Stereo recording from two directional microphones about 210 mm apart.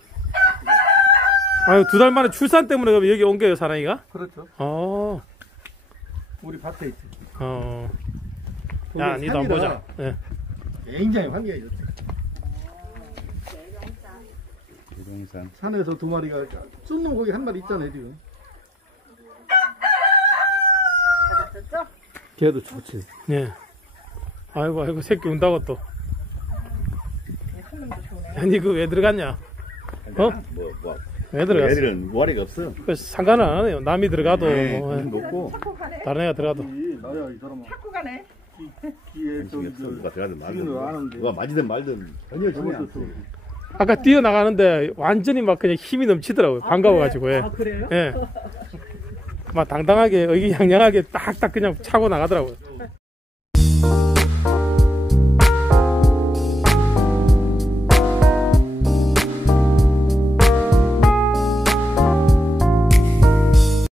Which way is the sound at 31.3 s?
Centre (ahead or behind).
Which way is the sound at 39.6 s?
45° left (ahead or behind).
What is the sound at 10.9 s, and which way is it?
Speech, 70° right (ahead or behind).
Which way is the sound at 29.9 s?
5° right (ahead or behind).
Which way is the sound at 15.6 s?
65° right (ahead or behind).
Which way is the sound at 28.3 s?
Centre (ahead or behind).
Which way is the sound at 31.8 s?
30° left (ahead or behind).